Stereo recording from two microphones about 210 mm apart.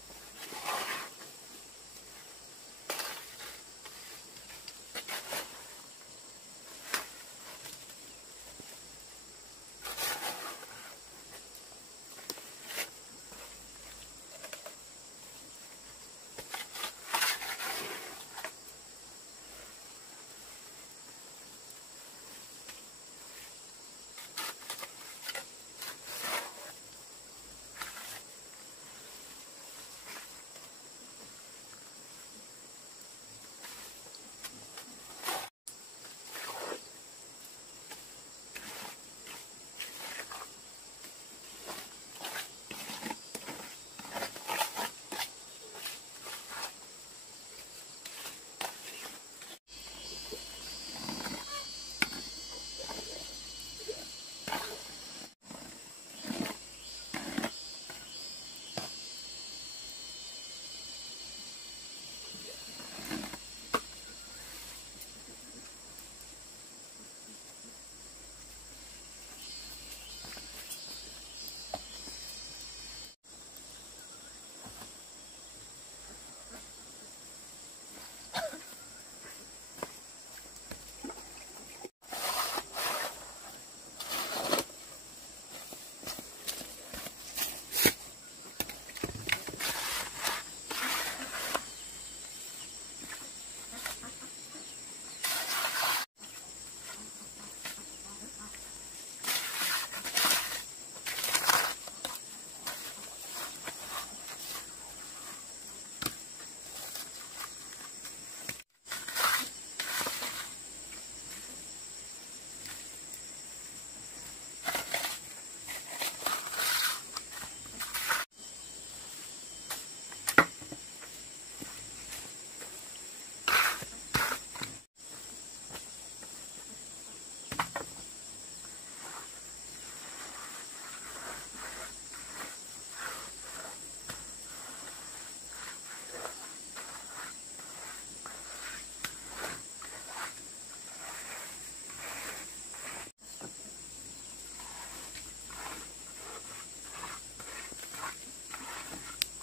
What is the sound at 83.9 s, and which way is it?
Vehicle, 20° left (ahead or behind).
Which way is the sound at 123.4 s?
15° left (ahead or behind).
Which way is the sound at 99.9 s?
10° left (ahead or behind).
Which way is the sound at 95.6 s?
20° left (ahead or behind).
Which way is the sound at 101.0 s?
15° left (ahead or behind).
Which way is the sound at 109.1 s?
15° left (ahead or behind).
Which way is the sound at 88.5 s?
45° right (ahead or behind).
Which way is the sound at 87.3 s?
45° right (ahead or behind).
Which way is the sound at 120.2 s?
5° left (ahead or behind).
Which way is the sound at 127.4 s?
5° right (ahead or behind).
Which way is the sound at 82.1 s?
15° left (ahead or behind).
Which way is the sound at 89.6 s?
Centre (ahead or behind).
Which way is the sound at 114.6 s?
25° left (ahead or behind).